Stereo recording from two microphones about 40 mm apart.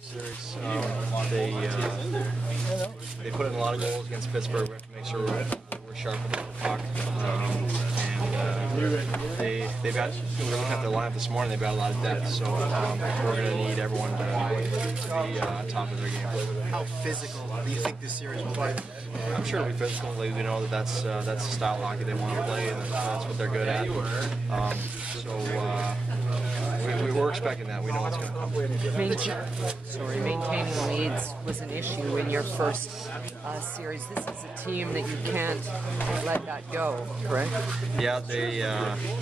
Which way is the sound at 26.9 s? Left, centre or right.
Centre.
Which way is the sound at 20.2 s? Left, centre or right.
Centre.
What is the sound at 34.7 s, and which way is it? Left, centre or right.
Speech, right.